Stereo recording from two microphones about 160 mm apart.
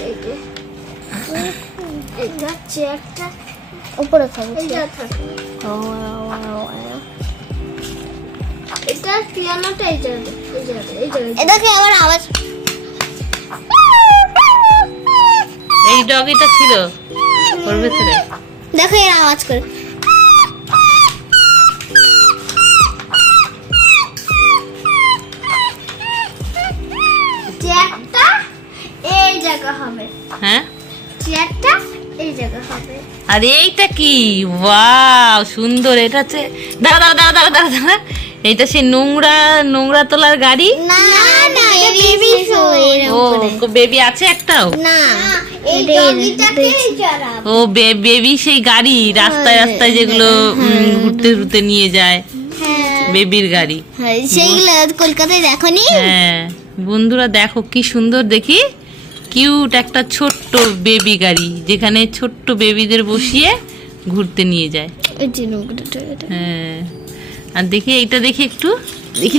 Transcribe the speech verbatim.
এটা চেয়ারটা উপরে থাকবে, এটা থাকবে। ও এটা পিয়ানোটা এই জায়গায়, এই জায়গায়, এই জায়গায়। এটাকে আবার আওয়াজ, এই ডগিটা ছিল ওর ভিতরে, দেখো এর আওয়াজ করে। চেয়ারটা এই জায়গা হবে, হ্যাঁ চেয়ারটা এই জায়গা হবে। আর এইটা কি, ওয়াও সুন্দর। এটা হচ্ছে, দাঁড়া দাঁড়া দাঁড়া দাঁড়া দাঁড়া দাঁড়া এইটা সেই নোংরা নোংরা তোলার গাড়ি। না না বেবি শো। ও বেবি আছে একটাও না, এই ডগিটাকে চড়াবো। ও বেবি সেই গাড়ি রাস্তায় রাস্তায় যেগুলো ঘুরতে ঘুরতে নিয়ে যায়, হ্যাঁ বেবির গাড়ি। হ্যাঁ সেইগুলো কলকাতায় দেখোনি? হ্যাঁ বন্ধুরা দেখো কি সুন্দর, দেখি কিউট একটা ছোট্ট বেবি গাড়ি, যেখানে ছোট্ট বেবিদের বসিয়ে ঘুরতে নিয়ে যায়। হ্যাঁ আর দেখি এইটা দেখি একটু দেখি।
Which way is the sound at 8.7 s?
10° left (ahead or behind).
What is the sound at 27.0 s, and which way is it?
Music, 45° right (ahead or behind).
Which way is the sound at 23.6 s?
35° right (ahead or behind).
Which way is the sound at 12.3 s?
5° left (ahead or behind).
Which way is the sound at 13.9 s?
45° right (ahead or behind).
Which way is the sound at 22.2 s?
50° right (ahead or behind).